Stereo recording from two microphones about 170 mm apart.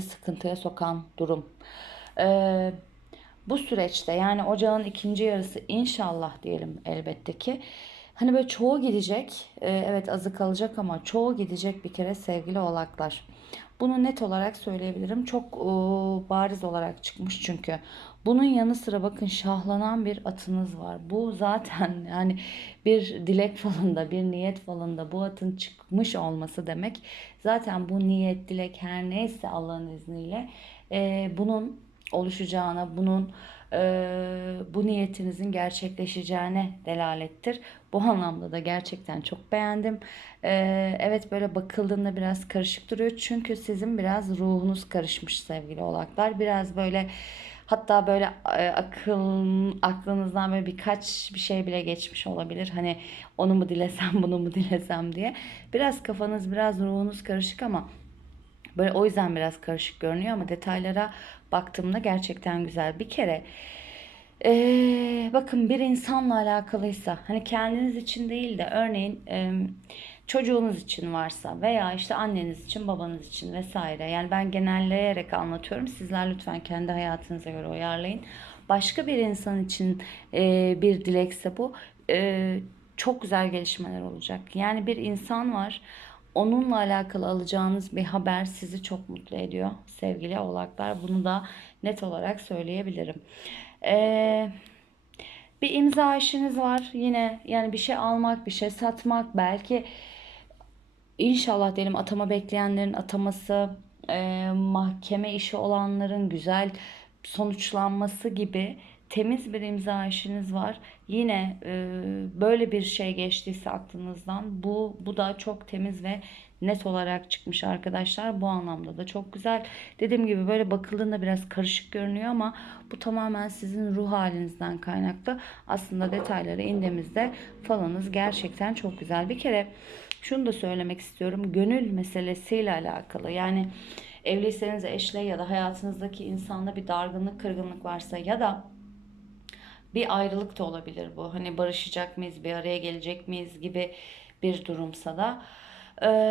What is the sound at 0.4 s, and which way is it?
A woman's voice, 30° left (ahead or behind).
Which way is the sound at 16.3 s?
15° left (ahead or behind).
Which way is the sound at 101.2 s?
25° left (ahead or behind).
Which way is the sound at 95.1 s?
10° left (ahead or behind).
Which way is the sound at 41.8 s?
15° left (ahead or behind).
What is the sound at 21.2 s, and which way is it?
Speech, 10° left (ahead or behind).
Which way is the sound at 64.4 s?
15° left (ahead or behind).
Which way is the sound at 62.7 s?
10° left (ahead or behind).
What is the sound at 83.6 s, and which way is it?
Speech, 10° left (ahead or behind).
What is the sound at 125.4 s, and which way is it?
A woman's voice, 15° left (ahead or behind).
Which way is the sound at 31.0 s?
20° left (ahead or behind).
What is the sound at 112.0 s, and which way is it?
Speech, 10° left (ahead or behind).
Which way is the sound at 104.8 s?
20° left (ahead or behind).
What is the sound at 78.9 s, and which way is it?
Speech, 15° left (ahead or behind).